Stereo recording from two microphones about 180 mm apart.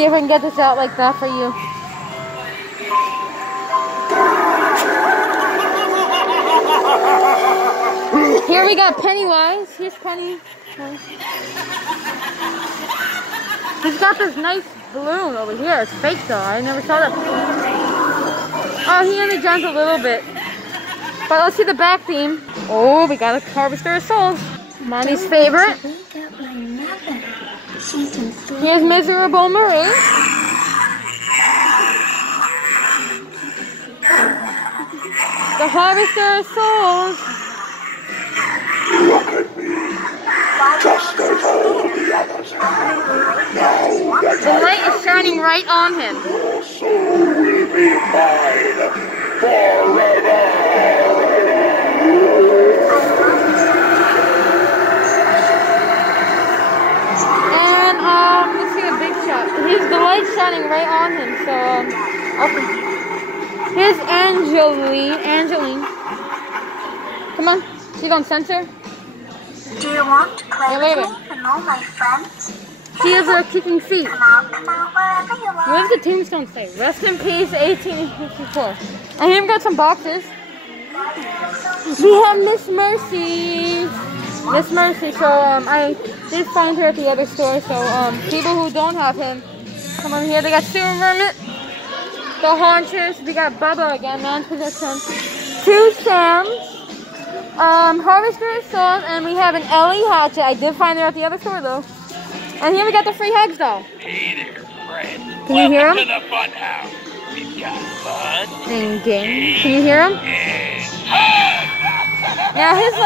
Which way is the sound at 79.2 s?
5° right (ahead or behind).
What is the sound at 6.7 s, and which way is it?
Music, 10° left (ahead or behind).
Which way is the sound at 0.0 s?
25° right (ahead or behind).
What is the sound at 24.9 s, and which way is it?
Speech, 15° right (ahead or behind).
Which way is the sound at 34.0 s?
30° left (ahead or behind).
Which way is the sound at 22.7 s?
10° right (ahead or behind).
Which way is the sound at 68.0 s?
20° right (ahead or behind).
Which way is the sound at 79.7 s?
25° right (ahead or behind).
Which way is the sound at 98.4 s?
5° right (ahead or behind).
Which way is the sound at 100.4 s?
20° right (ahead or behind).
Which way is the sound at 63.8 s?
40° left (ahead or behind).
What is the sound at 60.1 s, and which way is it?
A woman's voice, centre (ahead or behind).